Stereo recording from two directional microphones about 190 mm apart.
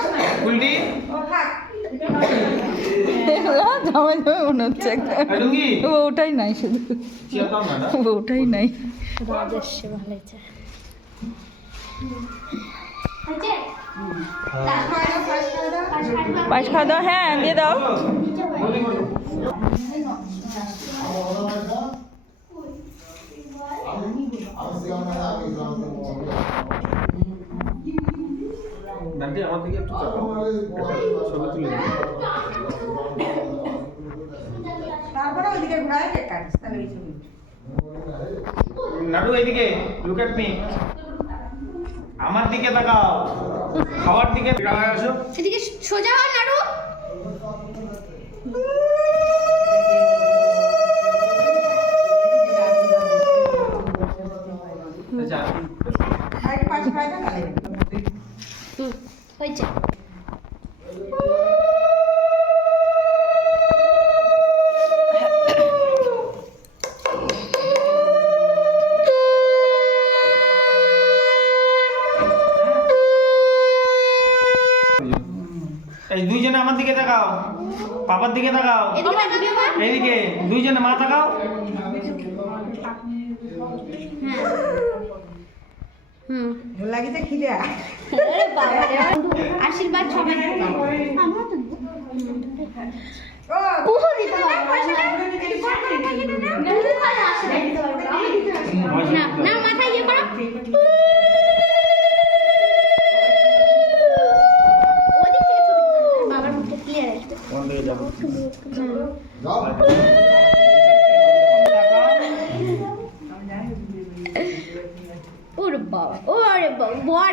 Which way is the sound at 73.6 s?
60° right (ahead or behind).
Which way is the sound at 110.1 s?
90° right.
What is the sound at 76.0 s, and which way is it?
A woman's voice, 45° right (ahead or behind).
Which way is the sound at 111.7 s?
90° right.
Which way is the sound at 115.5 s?
65° right (ahead or behind).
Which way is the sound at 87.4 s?
15° right (ahead or behind).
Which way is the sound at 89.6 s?
65° right (ahead or behind).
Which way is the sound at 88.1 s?
30° right (ahead or behind).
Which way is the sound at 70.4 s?
55° right (ahead or behind).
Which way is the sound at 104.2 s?
40° left (ahead or behind).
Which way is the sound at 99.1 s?
80° right.